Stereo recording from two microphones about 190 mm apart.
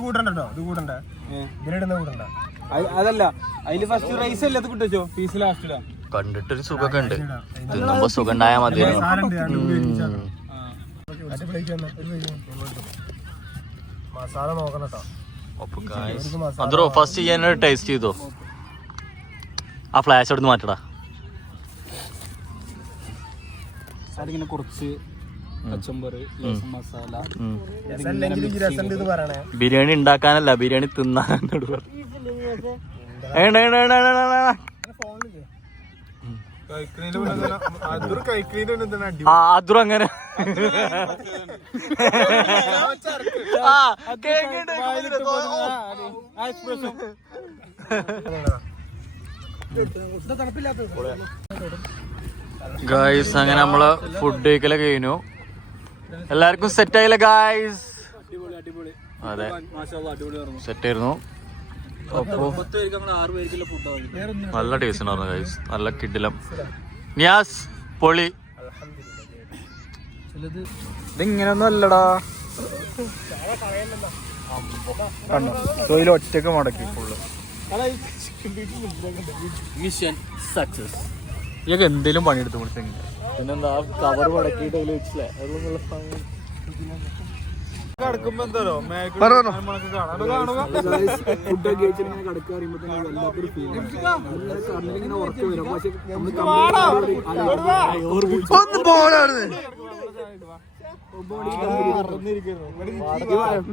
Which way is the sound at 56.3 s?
Centre (ahead or behind).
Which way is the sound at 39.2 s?
10° left (ahead or behind).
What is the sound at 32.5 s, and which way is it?
Speech, 40° right (ahead or behind).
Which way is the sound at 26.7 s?
20° right (ahead or behind).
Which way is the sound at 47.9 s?
10° left (ahead or behind).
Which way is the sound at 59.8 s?
20° right (ahead or behind).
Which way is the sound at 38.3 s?
15° right (ahead or behind).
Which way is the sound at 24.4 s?
5° left (ahead or behind).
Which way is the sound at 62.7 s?
20° right (ahead or behind).